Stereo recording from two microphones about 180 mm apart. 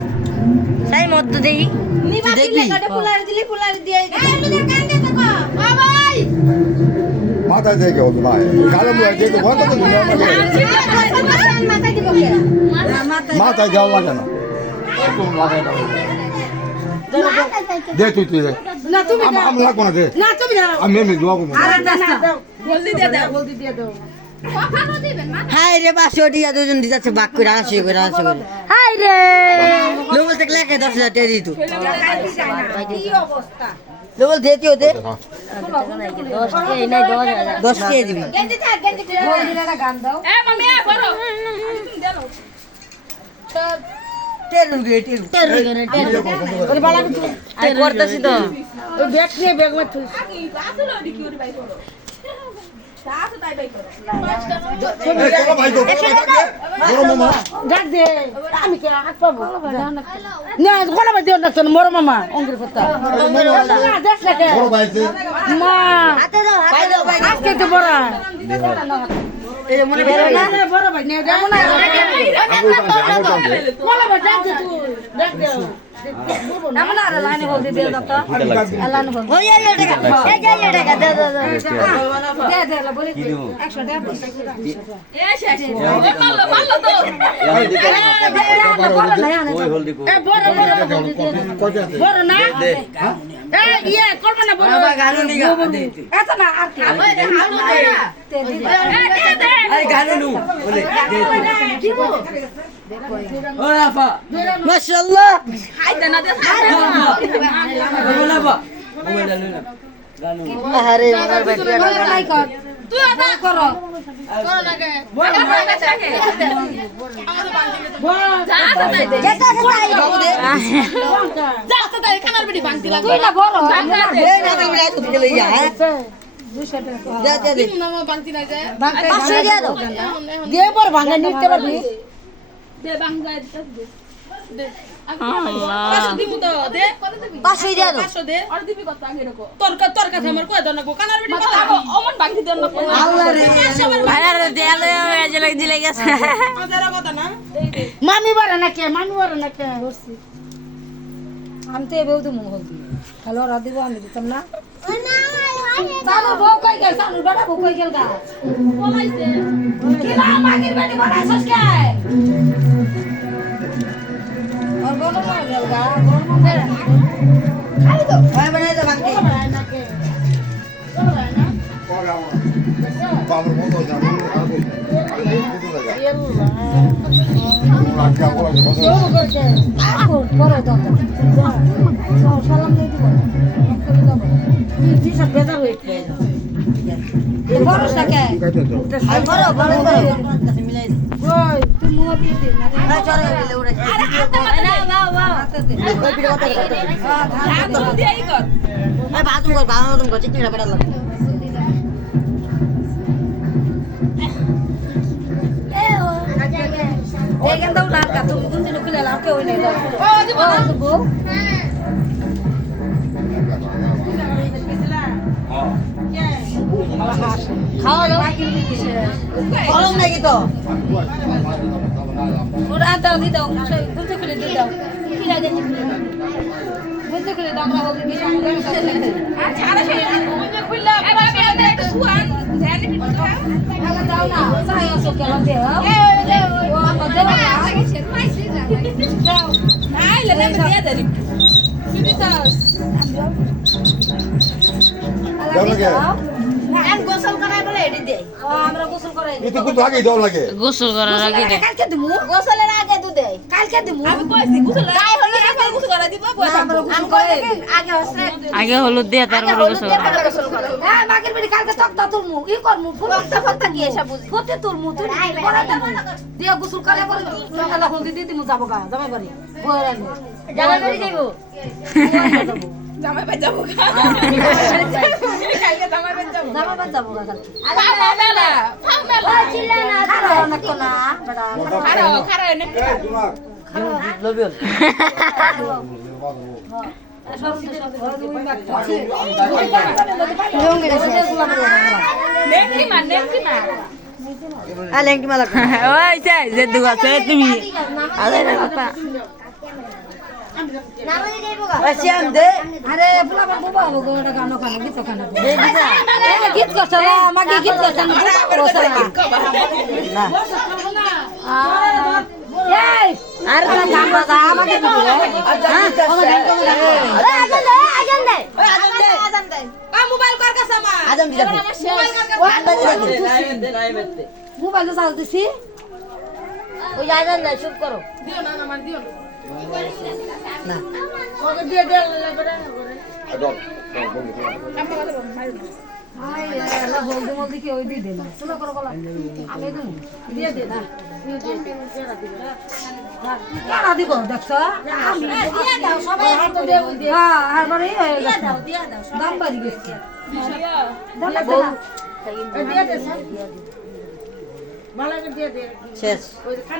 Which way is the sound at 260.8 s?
25° right (ahead or behind).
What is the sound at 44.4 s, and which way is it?
Speech, 65° right (ahead or behind).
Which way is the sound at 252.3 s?
20° left (ahead or behind).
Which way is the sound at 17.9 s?
20° left (ahead or behind).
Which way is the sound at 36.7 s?
Centre (ahead or behind).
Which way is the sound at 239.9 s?
45° right (ahead or behind).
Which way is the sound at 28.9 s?
10° right (ahead or behind).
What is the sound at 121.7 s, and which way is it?
A woman's voice, 35° right (ahead or behind).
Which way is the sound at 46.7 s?
45° left (ahead or behind).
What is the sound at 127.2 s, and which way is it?
A woman's voice, 60° right (ahead or behind).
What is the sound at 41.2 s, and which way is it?
A child's voice, centre (ahead or behind).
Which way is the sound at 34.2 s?
10° right (ahead or behind).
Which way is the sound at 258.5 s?
10° right (ahead or behind).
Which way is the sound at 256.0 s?
40° right (ahead or behind).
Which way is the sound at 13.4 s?
35° left (ahead or behind).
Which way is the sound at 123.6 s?
75° right (ahead or behind).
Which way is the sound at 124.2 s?
50° right (ahead or behind).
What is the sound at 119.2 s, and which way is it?
Children playing, 20° left (ahead or behind).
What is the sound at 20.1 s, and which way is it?
Speech, 35° left (ahead or behind).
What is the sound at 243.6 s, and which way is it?
Music, 40° left (ahead or behind).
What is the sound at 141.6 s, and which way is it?
A woman's voice, 25° right (ahead or behind).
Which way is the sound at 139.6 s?
50° right (ahead or behind).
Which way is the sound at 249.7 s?
30° left (ahead or behind).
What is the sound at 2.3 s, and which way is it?
A woman's voice, 60° right (ahead or behind).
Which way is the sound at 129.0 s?
15° left (ahead or behind).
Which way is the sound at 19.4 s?
35° left (ahead or behind).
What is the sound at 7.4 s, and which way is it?
A man's voice, 50° left (ahead or behind).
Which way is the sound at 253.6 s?
40° right (ahead or behind).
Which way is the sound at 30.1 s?
75° right (ahead or behind).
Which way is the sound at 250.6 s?
Centre (ahead or behind).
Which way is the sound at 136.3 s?
50° right (ahead or behind).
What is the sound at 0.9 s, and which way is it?
Music, 55° right (ahead or behind).